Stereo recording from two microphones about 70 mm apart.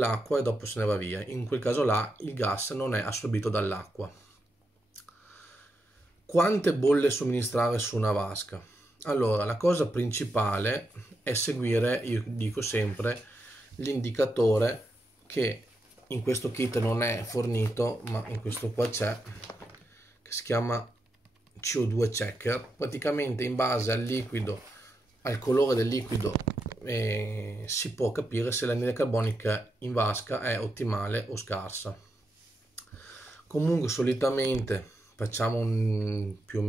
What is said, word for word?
l'acqua e dopo se ne va via. In quel caso là il gas non è assorbito dall'acqua. Quante bolle somministrare su una vasca? Allora, la cosa principale è seguire, io dico sempre, l'indicatore che in questo kit non è fornito, ma in questo qua c'è, che si chiama C O due checker. Praticamente in base al liquido, al colore del liquido, eh, si può capire se l'anidride carbonica in vasca è ottimale o scarsa. Comunque solitamente facciamo un più o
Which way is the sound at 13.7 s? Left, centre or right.
Left.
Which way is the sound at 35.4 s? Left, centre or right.
Left.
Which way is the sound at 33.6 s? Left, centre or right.
Left.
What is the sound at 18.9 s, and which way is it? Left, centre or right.
Speech, left.